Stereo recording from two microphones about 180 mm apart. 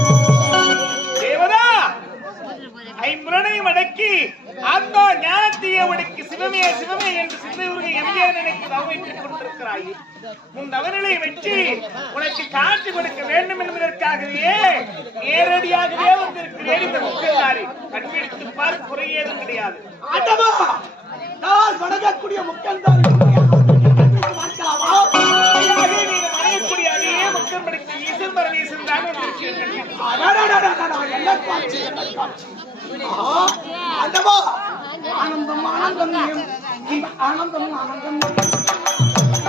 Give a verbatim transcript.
தேவதா ஐம்புலனை மடக்கி ஆத்மா ஞானத்தையே உடைக்கு சிவமே சிவமே என்று சிந்தையுருகை எங்கே நினைத்து தவமைத்துக் கொண்டிருக்கிறாய். உன் தவநிலை வெற்றி உனக்கு காட்சி கொடுக்க வேண்டும் என்பதற்காகவே நேரடியாகவே வந்திருக்கிறேன். இந்த முக்கியதாரி கண்பிடித்து பார்க்க குறையேதும் கிடையாது. நான் வணங்கக்கூடிய முக்கியதாரி வணங்கக்கூடிய அதே முக்கியம் படித்த ஈசன் பரமேசன் தான் வந்திருக்கிறேன். ஆனந்தம் ஆனந்தம் ஆனந்தம் ஆனந்தம்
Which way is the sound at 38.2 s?
15° left (ahead or behind).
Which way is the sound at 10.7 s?
Centre (ahead or behind).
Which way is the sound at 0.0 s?
5° left (ahead or behind).